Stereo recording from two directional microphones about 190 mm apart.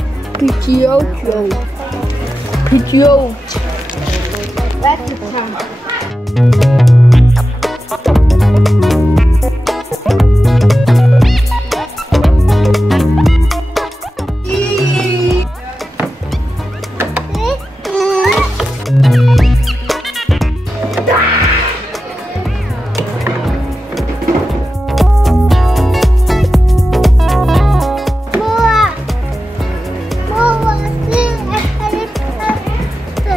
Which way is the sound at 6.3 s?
Centre (ahead or behind).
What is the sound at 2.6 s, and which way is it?
Speech, 20° left (ahead or behind).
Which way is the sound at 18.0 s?
Centre (ahead or behind).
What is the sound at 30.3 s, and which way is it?
Music, 5° right (ahead or behind).